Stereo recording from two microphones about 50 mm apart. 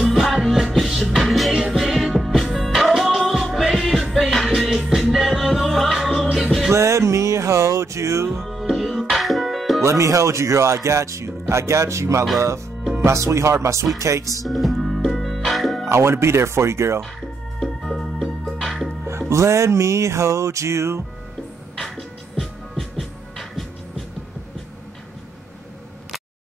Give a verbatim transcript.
somebody like you should be living. Oh, baby, baby, you never go wrong. Let me hold you. Let me hold you, girl. I got you. I got you, my love. My sweetheart, my sweet cakes. I want to be there for you, girl. Let me hold you.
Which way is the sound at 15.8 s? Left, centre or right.
Right.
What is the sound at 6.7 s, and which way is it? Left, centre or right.
Music, right.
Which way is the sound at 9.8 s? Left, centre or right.
Right.